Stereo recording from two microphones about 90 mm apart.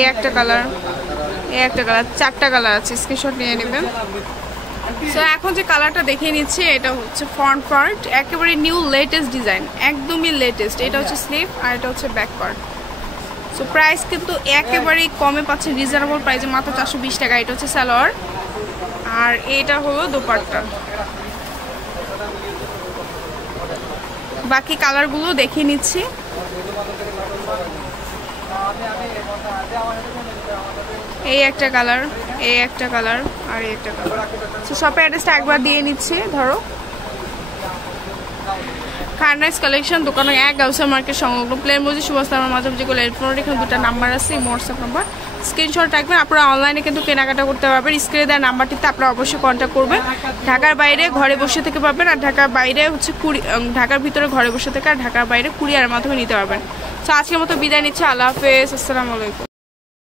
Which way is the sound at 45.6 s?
5° left (ahead or behind).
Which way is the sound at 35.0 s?
25° right (ahead or behind).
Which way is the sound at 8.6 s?
5° right (ahead or behind).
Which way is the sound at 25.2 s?
10° right (ahead or behind).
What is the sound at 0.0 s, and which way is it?
Speech, 10° right (ahead or behind).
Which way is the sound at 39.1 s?
5° left (ahead or behind).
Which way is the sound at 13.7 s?
Centre (ahead or behind).